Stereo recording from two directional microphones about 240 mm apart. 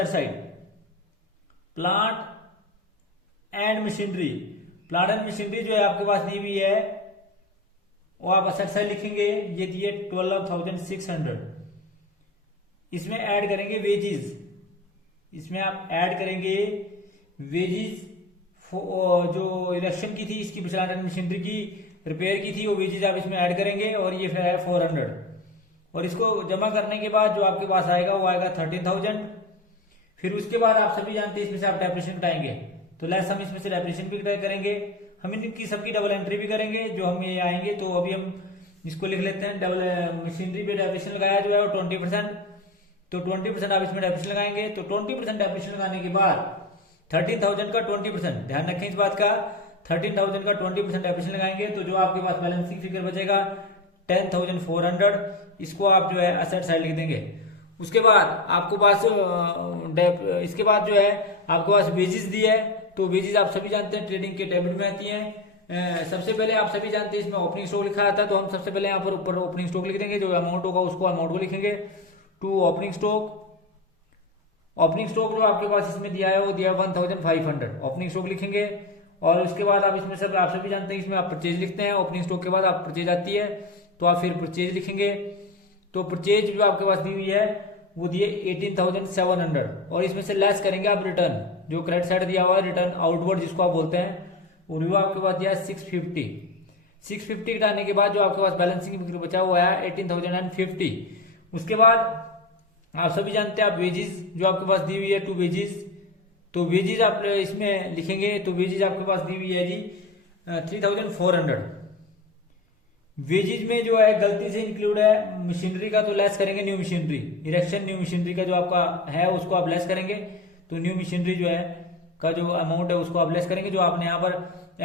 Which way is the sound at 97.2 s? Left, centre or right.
Left.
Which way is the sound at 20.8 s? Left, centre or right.
Left.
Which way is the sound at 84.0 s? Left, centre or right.
Left.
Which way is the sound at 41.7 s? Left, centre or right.
Left.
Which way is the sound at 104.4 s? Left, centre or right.
Left.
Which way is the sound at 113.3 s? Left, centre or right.
Left.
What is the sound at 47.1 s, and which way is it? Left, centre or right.
A man's voice, left.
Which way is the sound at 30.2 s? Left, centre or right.
Left.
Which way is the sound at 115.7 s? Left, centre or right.
Left.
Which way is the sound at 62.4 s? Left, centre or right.
Left.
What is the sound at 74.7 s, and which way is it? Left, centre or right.
Speech, left.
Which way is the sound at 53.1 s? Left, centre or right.
Left.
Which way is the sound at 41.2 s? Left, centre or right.
Left.